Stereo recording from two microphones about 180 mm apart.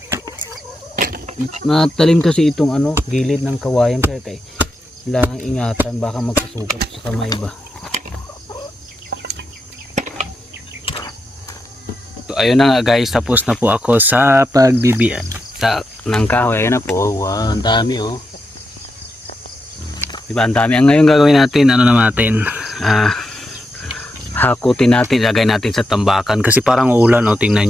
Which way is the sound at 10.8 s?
25° left (ahead or behind).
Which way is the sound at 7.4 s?
Centre (ahead or behind).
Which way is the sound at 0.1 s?
10° right (ahead or behind).